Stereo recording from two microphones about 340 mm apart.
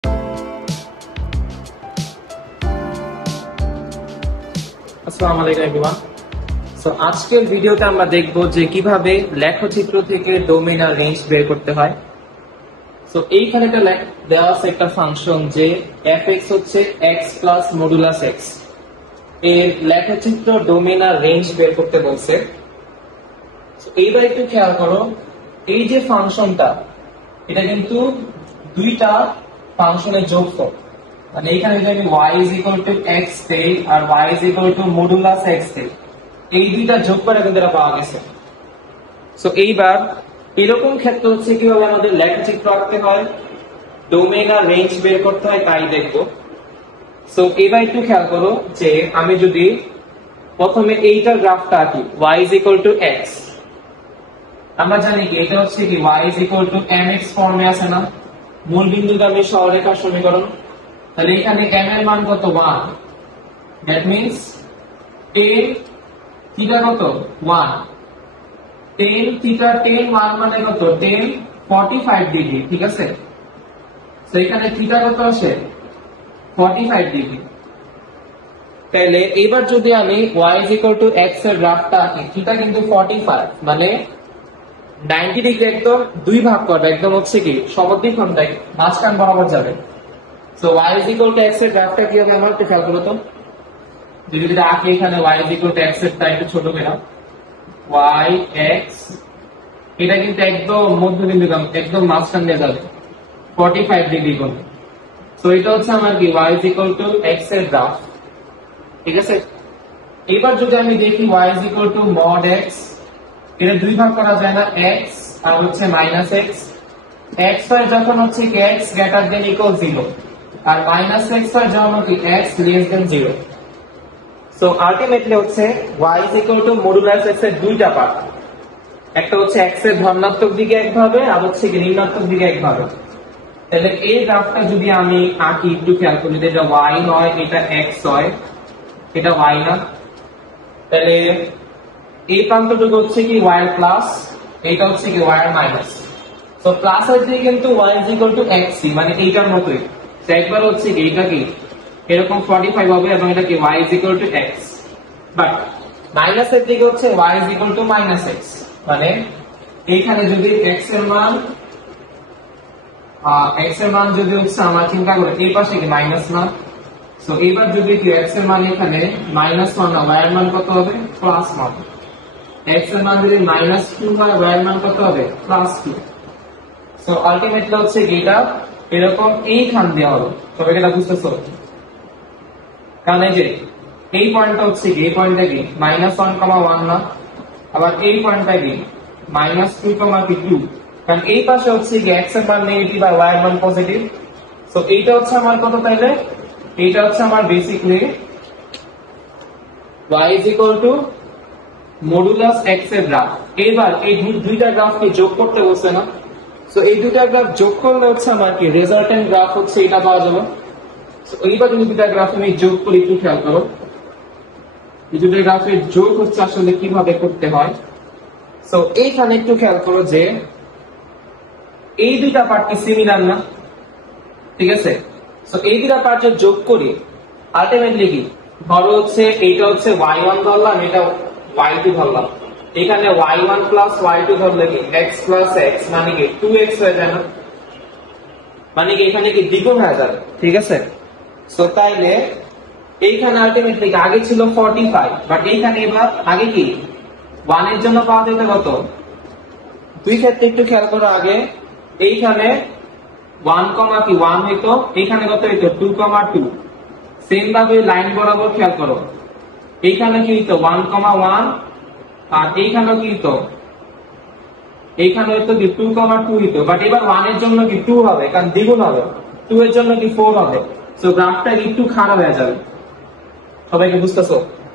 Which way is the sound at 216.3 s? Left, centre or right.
Centre.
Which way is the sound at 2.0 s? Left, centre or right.
Centre.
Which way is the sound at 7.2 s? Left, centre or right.
Centre.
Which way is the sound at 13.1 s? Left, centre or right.
Centre.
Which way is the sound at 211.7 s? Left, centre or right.
Centre.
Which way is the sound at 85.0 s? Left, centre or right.
Centre.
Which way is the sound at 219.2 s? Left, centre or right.
Centre.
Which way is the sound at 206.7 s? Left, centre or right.
Centre.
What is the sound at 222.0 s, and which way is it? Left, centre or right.
A man's voice, centre.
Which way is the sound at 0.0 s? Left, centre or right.
Centre.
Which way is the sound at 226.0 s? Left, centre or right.
Centre.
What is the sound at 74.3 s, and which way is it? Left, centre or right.
Speech, centre.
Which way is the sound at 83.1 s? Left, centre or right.
Centre.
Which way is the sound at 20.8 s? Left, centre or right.
Centre.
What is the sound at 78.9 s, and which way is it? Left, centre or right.
Speech, centre.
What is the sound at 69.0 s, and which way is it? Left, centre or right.
Speech, centre.